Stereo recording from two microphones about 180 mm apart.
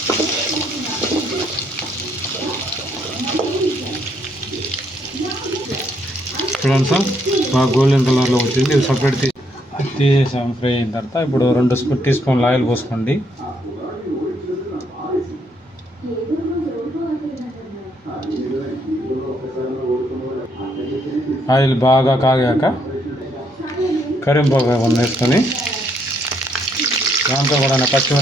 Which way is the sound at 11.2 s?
15° left (ahead or behind).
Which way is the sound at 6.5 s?
5° left (ahead or behind).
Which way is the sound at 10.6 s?
30° left (ahead or behind).